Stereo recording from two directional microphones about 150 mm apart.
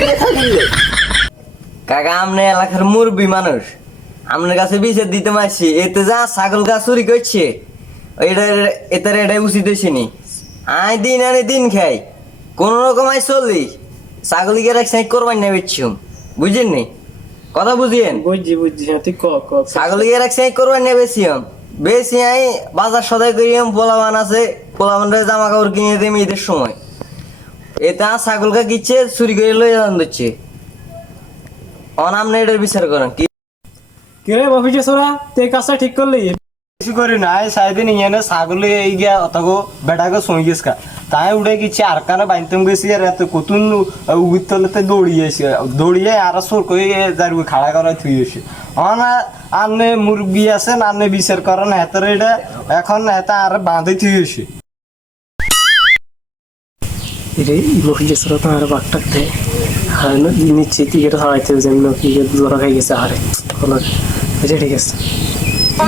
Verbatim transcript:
কাকা আমনে এলাকার মুরব্বী মানুষ, আপনার কাছে বিচার দিতে মারছি, এতে যা ছাগল গাছ চুরি করছে এটা এটার এটাই উচিত হয়েছিনি। আই দিন আনে দিন খাই, কোন রকম আই চল্লিশ ছাগলিকে এক সাইড করবার না বেচছুম, বুঝছেন নি কথা বুঝিয়েন? বুঝছি বুঝছি ছাগলিকে এক সাইড করবার না বেশিম বেশি আই বাজার সদাই করিয়াম, পোলাবান আছে পোলাবানরা জামা কাপড় কিনে দেম ঈদের সময়, এটা ছাগলকে কিচ্ছে চুরি করে লয়ে যান দিচ্ছে। অনামনে এটার বিচার করেন কি কিরে বাপিছে সোরা তুই কাজটা ঠিক করলি? কিছু করি না, সাইদিন ইয়ানে ছাগলে এই গিয়া অতগো বেটাকে সই গেছ কা তাই উঠে গেছি আর কানে বাইনতম গেছি আর এত কতুন উইতলতে দৌড়িয়েছি দৌড়িয়ে আর সোর কই যার খাড়া করা থুই এসে অনা আনে মুরগি আছে আনে বিচার করেন হেতরে এটা এখন হেতা আর বাঁধে থুই এসে রে বাপিছে সোরা তো আর বাকটাতে হ্যাঁ নিচে টিকেট হারাইতে যাবেন কি জোড়া খাই গেছে আরে ঠিক আছে।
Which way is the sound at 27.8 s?
15° left (ahead or behind).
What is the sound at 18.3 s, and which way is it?
Speech, 55° right (ahead or behind).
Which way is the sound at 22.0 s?
20° left (ahead or behind).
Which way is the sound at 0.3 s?
Centre (ahead or behind).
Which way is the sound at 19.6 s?
20° left (ahead or behind).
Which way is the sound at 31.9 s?
15° left (ahead or behind).